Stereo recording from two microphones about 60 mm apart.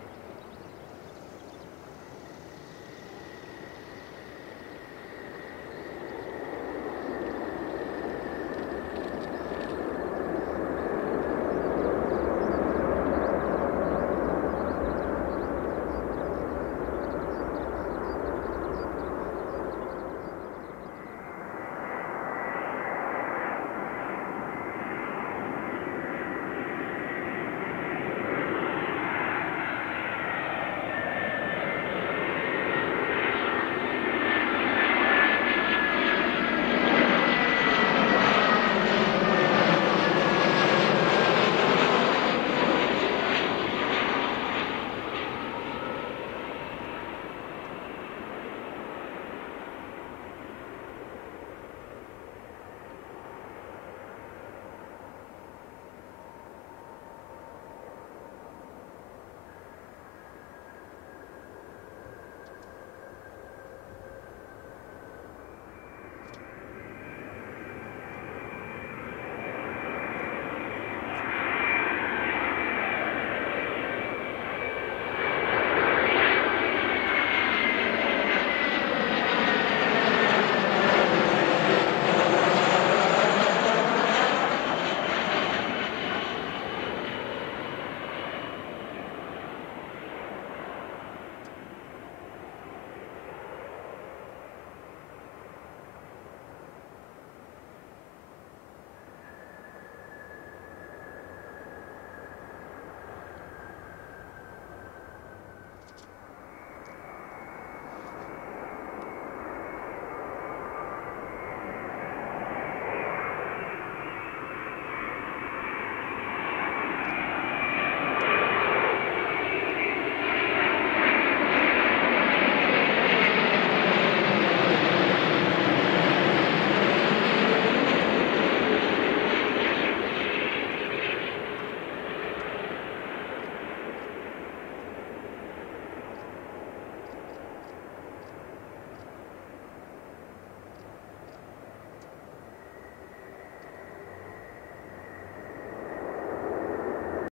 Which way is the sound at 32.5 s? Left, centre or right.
Left.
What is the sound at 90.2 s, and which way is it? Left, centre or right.
Vehicle, left.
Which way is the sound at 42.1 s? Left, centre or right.
Left.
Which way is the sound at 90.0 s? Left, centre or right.
Left.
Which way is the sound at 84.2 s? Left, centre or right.
Left.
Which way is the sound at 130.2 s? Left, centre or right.
Centre.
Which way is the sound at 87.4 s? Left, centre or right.
Left.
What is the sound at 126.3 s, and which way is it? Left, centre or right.
Train, left.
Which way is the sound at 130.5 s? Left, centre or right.
Left.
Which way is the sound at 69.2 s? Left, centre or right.
Left.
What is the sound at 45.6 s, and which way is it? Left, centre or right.
Vehicle, left.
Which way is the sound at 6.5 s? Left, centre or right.
Left.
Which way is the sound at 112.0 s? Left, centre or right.
Left.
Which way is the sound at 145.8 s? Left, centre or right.
Left.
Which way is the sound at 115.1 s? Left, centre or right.
Left.